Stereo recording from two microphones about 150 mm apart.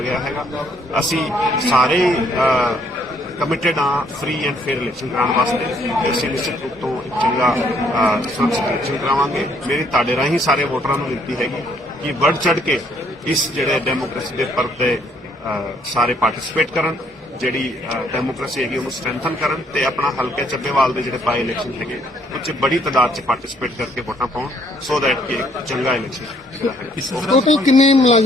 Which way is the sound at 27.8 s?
45° left (ahead or behind).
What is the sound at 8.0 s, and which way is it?
Speech, centre (ahead or behind).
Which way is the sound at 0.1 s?
Centre (ahead or behind).